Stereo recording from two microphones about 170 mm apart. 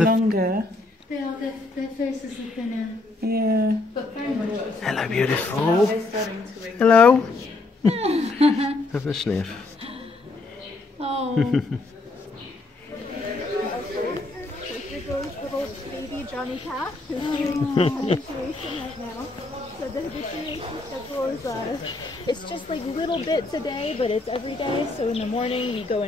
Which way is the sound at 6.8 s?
5° left (ahead or behind).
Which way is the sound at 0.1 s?
65° right (ahead or behind).